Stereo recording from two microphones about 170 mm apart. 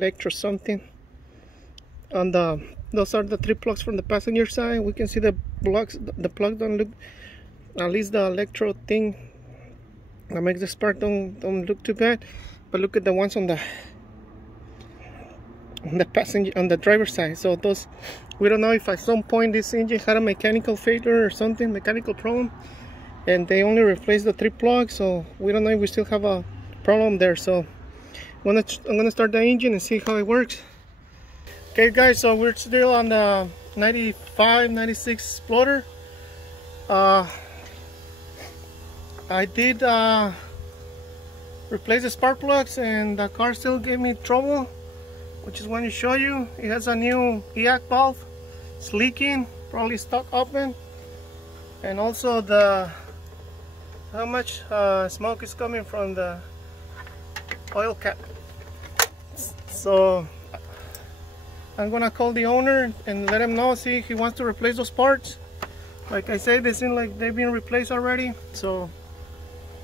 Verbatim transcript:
Vector something. On the those are the three plugs from the passenger side. We can see the plugs. The plugs don't look. At least the electrode thing that makes the spark don't don't look too bad. But look at the ones on the on the passenger on the driver's side. So those, we don't know if at some point this engine had a mechanical failure or something, mechanical problem, and they only replaced the three plugs. So we don't know if we still have a problem there. So I'm gonna I'm gonna start the engine and see how it works. Okay guys, so we're still on the ninety-five ninety-six Explorer. uh I did uh replace the spark plugs, and the car still gave me trouble, which is want to show you. It has a new E A C valve. It's leaking, probably stuck open, and also the how much uh, smoke is coming from the oil cap. So I'm gonna call the owner and let him know, see if he wants to replace those parts. Like I say, they seem like they've been replaced already. So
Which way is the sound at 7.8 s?
5° left (ahead or behind).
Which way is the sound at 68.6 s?
25° left (ahead or behind).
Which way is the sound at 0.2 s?
Centre (ahead or behind).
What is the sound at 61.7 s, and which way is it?
Speech, 20° left (ahead or behind).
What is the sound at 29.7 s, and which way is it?
Speech, centre (ahead or behind).